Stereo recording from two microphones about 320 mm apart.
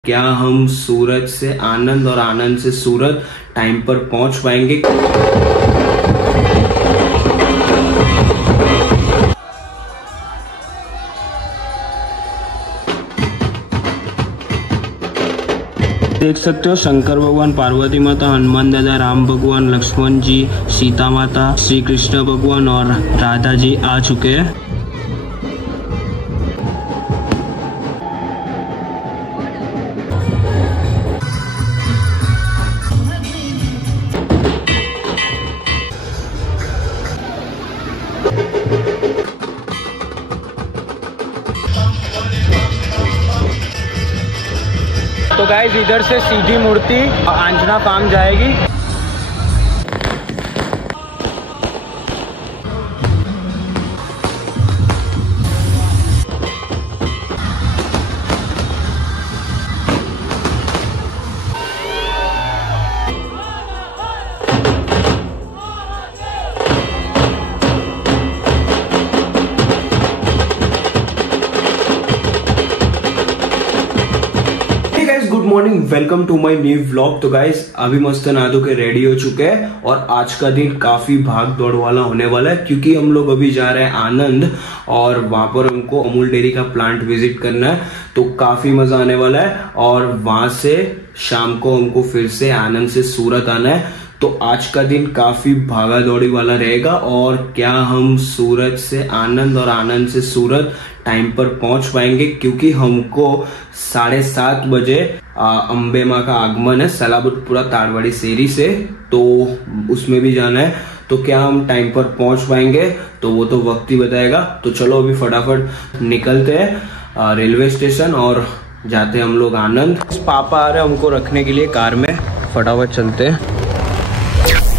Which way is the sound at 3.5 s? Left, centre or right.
Centre.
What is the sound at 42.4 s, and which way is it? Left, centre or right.
Music, centre.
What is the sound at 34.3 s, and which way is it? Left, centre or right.
Music, centre.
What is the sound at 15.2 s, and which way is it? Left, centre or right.
Music, centre.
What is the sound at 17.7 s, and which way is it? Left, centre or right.
Speech, centre.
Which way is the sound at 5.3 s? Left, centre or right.
Centre.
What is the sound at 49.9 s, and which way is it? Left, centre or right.
Fireworks, centre.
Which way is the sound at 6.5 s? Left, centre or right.
Centre.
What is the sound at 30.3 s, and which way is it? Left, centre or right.
Music, centre.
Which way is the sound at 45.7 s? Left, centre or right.
Centre.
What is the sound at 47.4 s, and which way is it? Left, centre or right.
Speech, centre.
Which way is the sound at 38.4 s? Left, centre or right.
Centre.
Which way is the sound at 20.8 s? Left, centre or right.
Centre.